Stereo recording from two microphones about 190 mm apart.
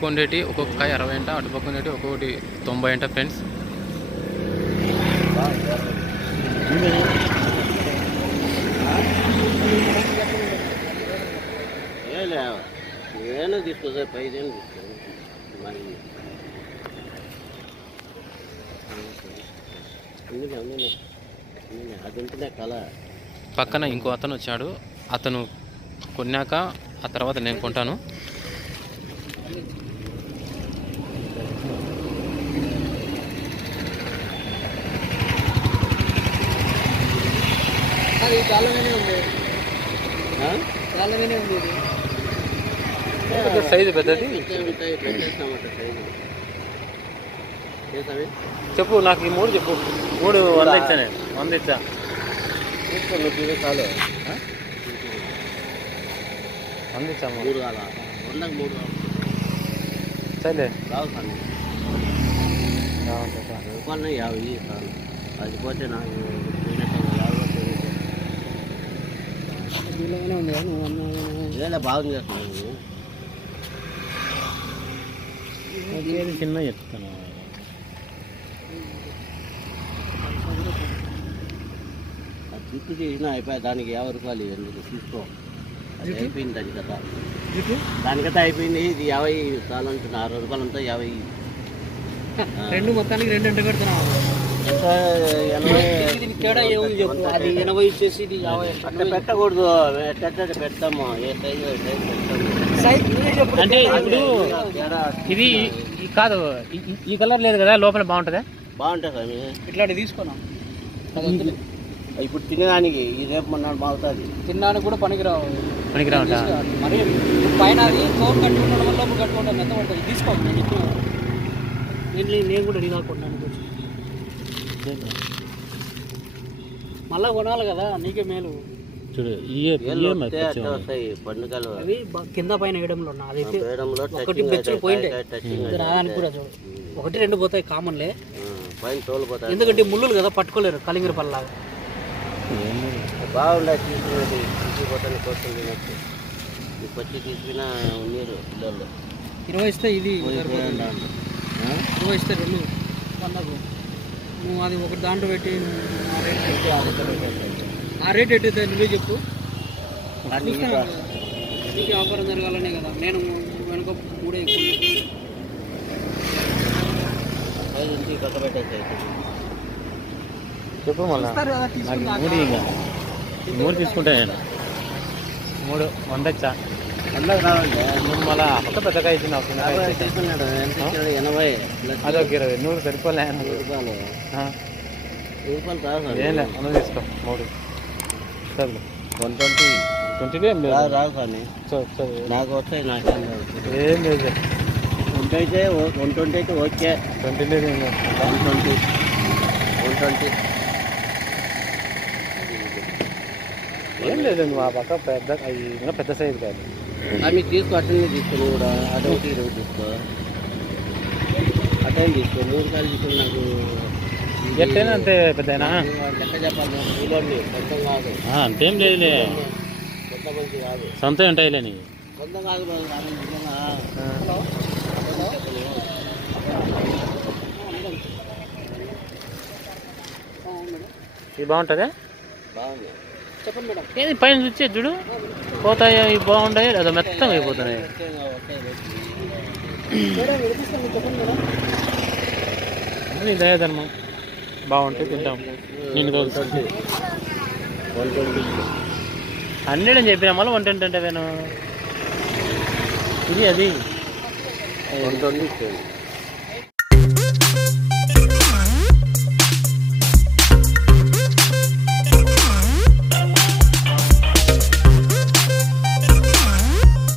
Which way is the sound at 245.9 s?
25° right (ahead or behind).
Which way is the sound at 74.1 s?
55° left (ahead or behind).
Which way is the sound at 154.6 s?
65° right (ahead or behind).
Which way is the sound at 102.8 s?
40° right (ahead or behind).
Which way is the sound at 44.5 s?
25° left (ahead or behind).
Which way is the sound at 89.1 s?
5° left (ahead or behind).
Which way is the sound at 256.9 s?
Centre (ahead or behind).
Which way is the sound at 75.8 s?
45° right (ahead or behind).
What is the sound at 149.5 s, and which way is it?
Speech, 55° right (ahead or behind).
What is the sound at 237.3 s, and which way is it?
Speech, 55° right (ahead or behind).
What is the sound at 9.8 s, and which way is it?
Vehicle, 45° right (ahead or behind).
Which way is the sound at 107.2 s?
20° left (ahead or behind).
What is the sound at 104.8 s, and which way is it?
Speech, 15° left (ahead or behind).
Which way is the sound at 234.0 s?
5° right (ahead or behind).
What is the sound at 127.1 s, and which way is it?
Speech, 40° right (ahead or behind).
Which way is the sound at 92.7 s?
55° right (ahead or behind).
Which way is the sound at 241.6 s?
15° right (ahead or behind).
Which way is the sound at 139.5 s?
45° right (ahead or behind).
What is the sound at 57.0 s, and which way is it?
Speech, 60° right (ahead or behind).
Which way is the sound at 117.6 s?
30° right (ahead or behind).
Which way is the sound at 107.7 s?
Centre (ahead or behind).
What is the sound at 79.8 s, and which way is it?
Vehicle, 50° right (ahead or behind).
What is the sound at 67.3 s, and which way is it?
Vehicle, 45° right (ahead or behind).